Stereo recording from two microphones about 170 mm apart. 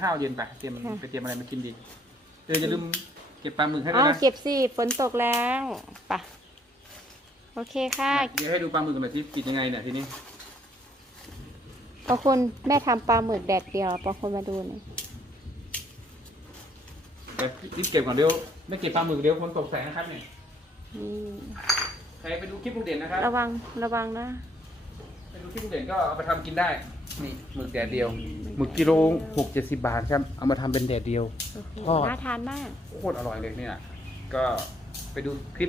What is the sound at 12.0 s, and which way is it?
A woman's voice, 20° right (ahead or behind).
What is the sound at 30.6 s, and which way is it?
Speech, 35° left (ahead or behind).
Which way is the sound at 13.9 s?
30° right (ahead or behind).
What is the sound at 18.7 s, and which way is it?
Speech, 35° right (ahead or behind).